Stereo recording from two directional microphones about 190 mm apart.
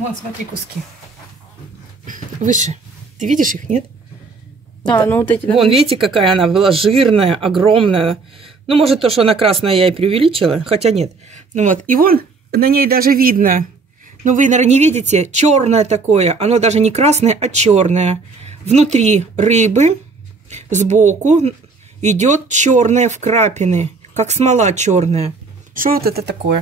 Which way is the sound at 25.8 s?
50° right (ahead or behind).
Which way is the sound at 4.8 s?
20° left (ahead or behind).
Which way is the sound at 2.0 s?
40° right (ahead or behind).